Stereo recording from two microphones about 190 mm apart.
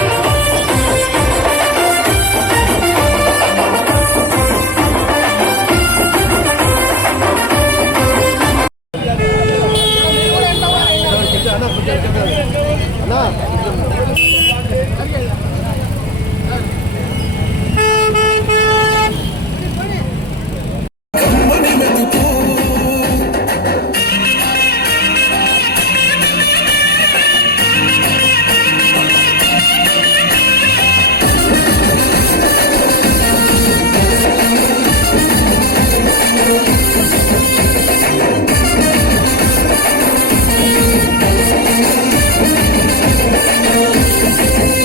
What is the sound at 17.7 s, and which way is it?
Vehicle, 45° right (ahead or behind).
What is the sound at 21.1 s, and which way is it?
Music, 55° left (ahead or behind).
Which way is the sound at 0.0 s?
10° right (ahead or behind).